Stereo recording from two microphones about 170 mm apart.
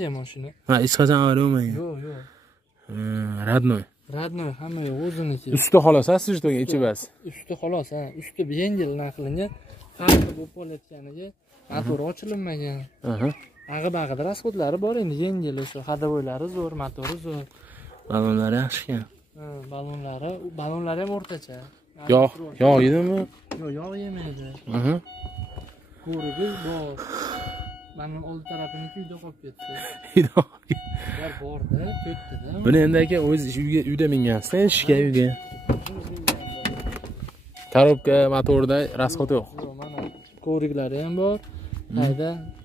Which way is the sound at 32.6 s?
10° right (ahead or behind).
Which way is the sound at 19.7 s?
40° left (ahead or behind).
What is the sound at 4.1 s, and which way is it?
Speech, 35° left (ahead or behind).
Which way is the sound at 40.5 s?
45° left (ahead or behind).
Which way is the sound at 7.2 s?
50° left (ahead or behind).